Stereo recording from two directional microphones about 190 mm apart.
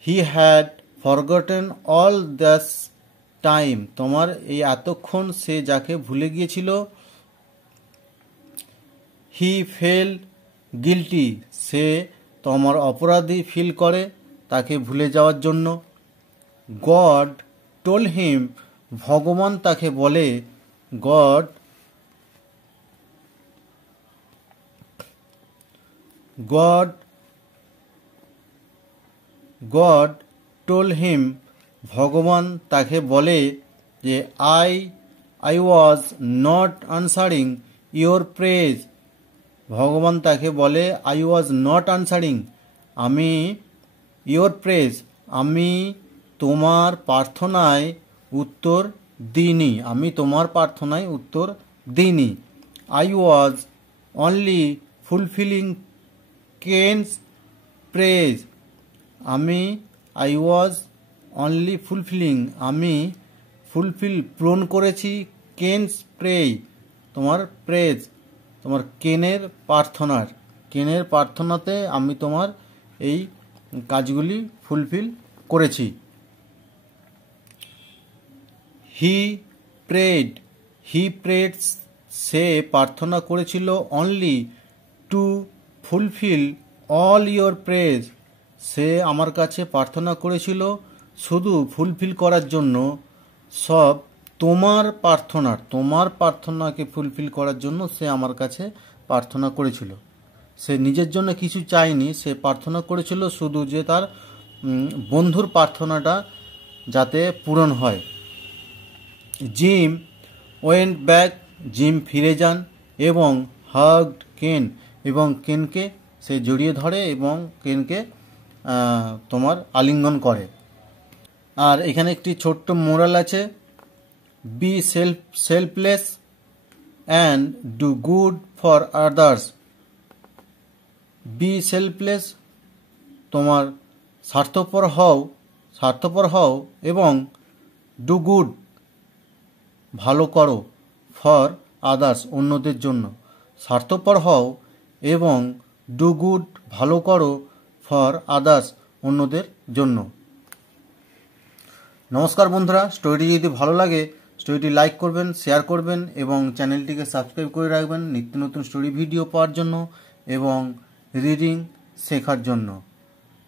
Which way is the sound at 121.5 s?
35° right (ahead or behind).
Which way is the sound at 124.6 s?
30° right (ahead or behind).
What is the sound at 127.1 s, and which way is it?
Speech, 30° right (ahead or behind).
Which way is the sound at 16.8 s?
40° right (ahead or behind).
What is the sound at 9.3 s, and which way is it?
Speech, 35° right (ahead or behind).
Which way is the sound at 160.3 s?
15° right (ahead or behind).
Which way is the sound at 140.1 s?
30° right (ahead or behind).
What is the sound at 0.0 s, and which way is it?
Speech, 35° right (ahead or behind).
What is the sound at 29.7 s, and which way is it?
A man's voice, 40° right (ahead or behind).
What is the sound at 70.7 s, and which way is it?
Speech, 25° right (ahead or behind).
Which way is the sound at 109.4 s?
35° right (ahead or behind).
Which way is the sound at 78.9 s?
35° right (ahead or behind).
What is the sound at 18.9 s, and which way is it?
A man's voice, 20° right (ahead or behind).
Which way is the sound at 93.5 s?
35° right (ahead or behind).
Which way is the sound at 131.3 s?
30° right (ahead or behind).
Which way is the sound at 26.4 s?
40° right (ahead or behind).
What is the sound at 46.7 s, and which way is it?
Speech, 35° right (ahead or behind).